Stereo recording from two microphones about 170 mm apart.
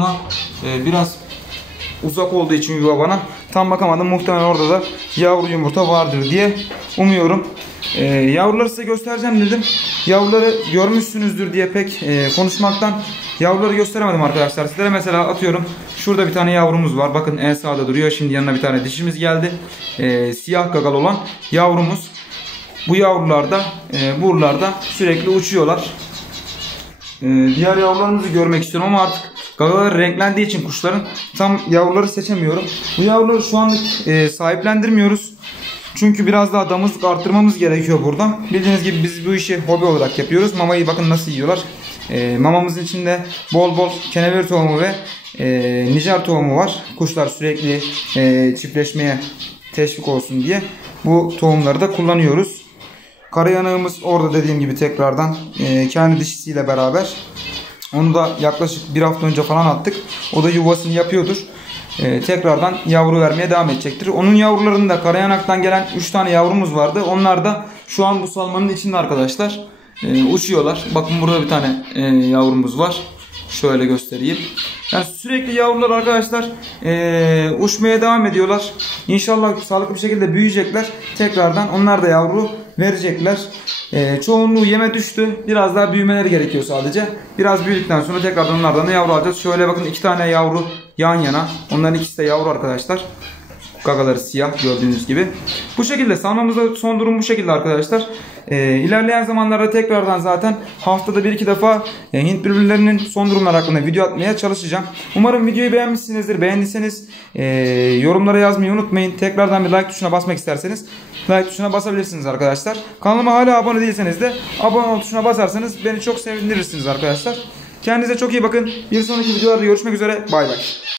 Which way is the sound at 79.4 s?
20° left (ahead or behind).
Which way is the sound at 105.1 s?
10° left (ahead or behind).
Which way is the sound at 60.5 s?
5° left (ahead or behind).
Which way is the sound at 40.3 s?
Centre (ahead or behind).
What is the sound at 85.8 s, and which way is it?
Speech, 30° left (ahead or behind).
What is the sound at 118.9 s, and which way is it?
Speech, 20° right (ahead or behind).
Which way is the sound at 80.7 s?
20° left (ahead or behind).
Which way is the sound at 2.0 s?
10° left (ahead or behind).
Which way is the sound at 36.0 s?
5° left (ahead or behind).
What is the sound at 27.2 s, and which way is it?
Speech, 10° right (ahead or behind).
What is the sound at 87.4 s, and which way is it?
A man's voice, 10° left (ahead or behind).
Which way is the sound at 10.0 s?
15° left (ahead or behind).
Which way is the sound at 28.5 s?
5° left (ahead or behind).